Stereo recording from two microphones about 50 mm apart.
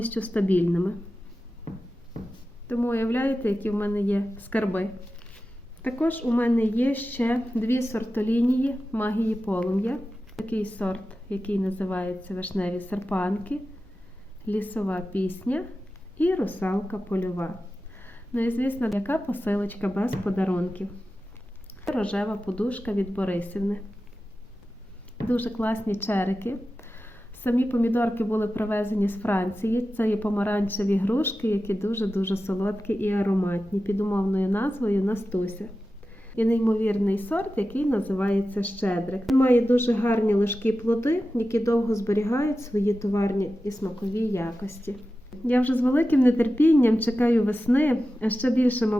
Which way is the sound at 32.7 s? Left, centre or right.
Left.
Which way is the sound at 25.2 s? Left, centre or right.
Left.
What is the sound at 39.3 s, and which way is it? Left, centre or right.
A woman's voice, left.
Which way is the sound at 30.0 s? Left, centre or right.
Left.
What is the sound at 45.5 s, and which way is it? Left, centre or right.
A woman's voice, left.